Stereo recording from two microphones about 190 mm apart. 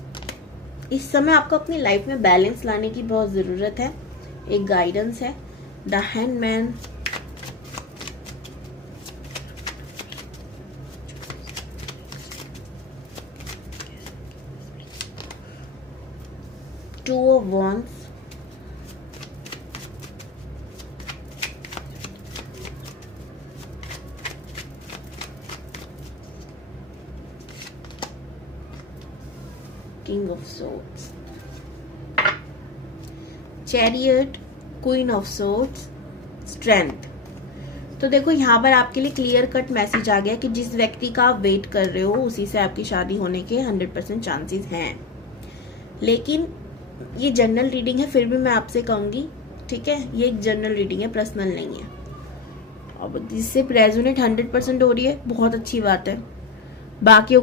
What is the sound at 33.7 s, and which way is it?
A woman's voice, 55° left (ahead or behind).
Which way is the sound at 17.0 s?
60° left (ahead or behind).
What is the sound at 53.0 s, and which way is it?
Speech, 45° left (ahead or behind).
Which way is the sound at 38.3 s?
55° left (ahead or behind).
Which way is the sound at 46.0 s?
60° left (ahead or behind).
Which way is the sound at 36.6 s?
55° left (ahead or behind).